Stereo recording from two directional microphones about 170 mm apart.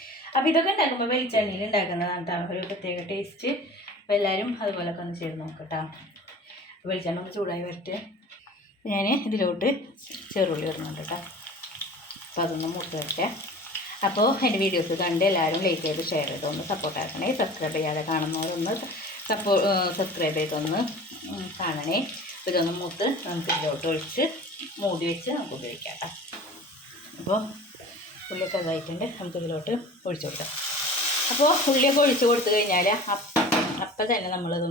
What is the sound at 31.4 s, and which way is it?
Speech, 50° left (ahead or behind).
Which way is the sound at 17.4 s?
50° left (ahead or behind).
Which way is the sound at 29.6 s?
55° left (ahead or behind).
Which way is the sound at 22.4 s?
65° left (ahead or behind).